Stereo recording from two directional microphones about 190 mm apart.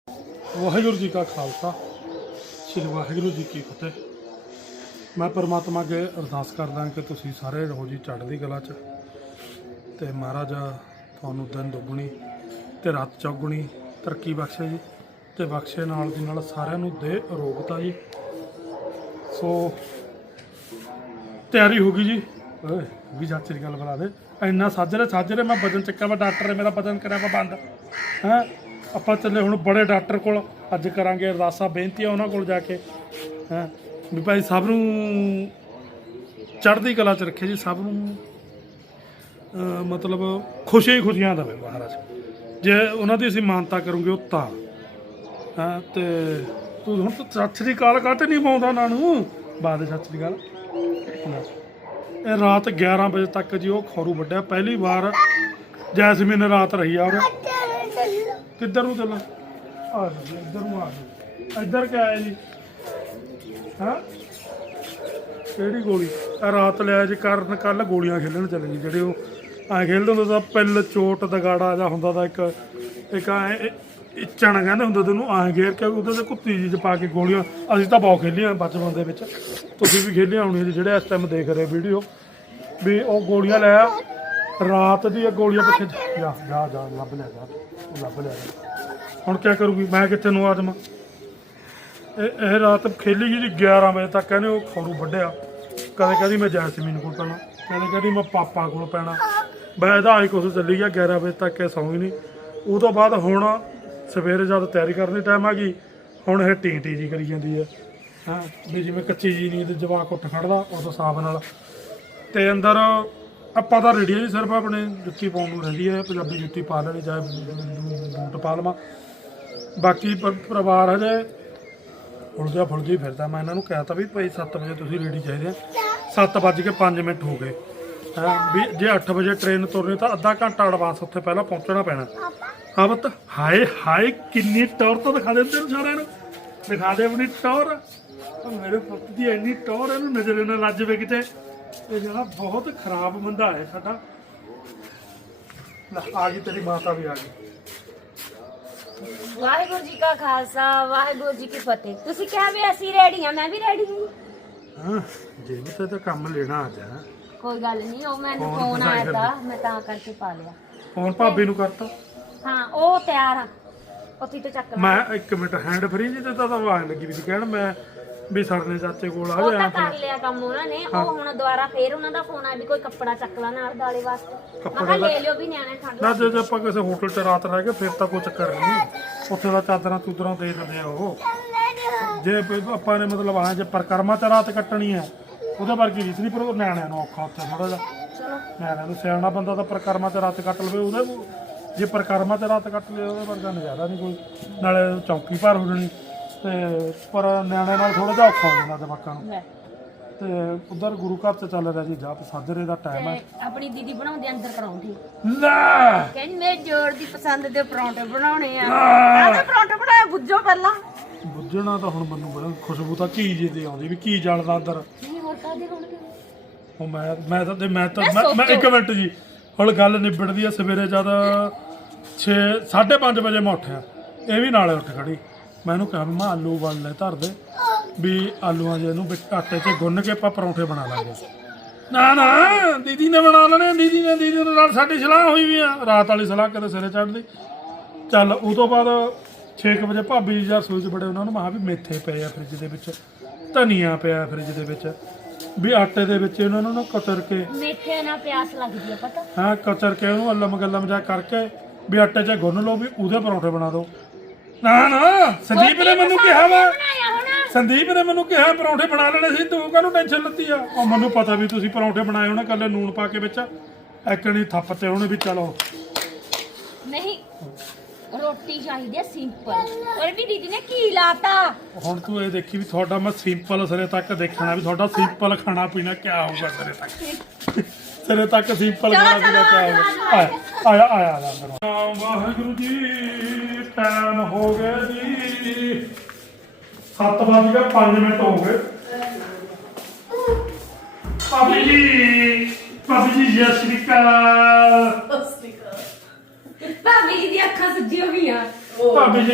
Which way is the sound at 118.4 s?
Centre (ahead or behind).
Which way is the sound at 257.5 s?
15° left (ahead or behind).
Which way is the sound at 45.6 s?
5° right (ahead or behind).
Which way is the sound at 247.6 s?
10° right (ahead or behind).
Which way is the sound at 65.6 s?
Centre (ahead or behind).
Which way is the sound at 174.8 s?
10° right (ahead or behind).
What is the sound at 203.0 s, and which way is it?
A woman's voice, 25° right (ahead or behind).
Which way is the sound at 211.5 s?
10° left (ahead or behind).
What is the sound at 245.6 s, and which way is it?
Speech, 10° left (ahead or behind).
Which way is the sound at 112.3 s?
Centre (ahead or behind).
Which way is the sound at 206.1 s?
20° right (ahead or behind).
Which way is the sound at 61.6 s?
5° right (ahead or behind).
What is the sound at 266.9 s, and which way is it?
A woman's voice, 20° right (ahead or behind).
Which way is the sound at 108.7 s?
40° right (ahead or behind).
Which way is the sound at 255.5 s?
15° right (ahead or behind).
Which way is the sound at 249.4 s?
10° left (ahead or behind).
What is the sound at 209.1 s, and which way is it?
Speech, 15° right (ahead or behind).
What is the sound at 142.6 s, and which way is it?
Speech, 25° right (ahead or behind).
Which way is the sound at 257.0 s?
5° right (ahead or behind).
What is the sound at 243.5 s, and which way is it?
Speech, 10° left (ahead or behind).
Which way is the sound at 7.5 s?
Centre (ahead or behind).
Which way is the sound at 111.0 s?
15° right (ahead or behind).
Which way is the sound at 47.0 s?
5° right (ahead or behind).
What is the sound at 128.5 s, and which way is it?
A man's voice, centre (ahead or behind).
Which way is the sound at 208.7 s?
Centre (ahead or behind).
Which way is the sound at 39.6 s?
5° left (ahead or behind).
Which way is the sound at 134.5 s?
15° right (ahead or behind).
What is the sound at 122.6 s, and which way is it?
A man's voice, 5° left (ahead or behind).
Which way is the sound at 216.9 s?
5° left (ahead or behind).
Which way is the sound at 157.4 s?
15° right (ahead or behind).